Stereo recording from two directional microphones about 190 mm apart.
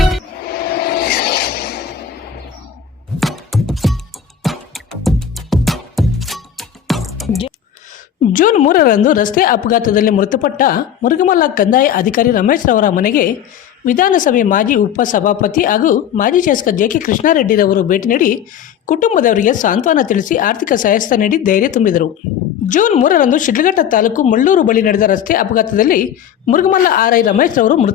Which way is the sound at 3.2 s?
Centre (ahead or behind).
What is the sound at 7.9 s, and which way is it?
A woman's voice, 45° left (ahead or behind).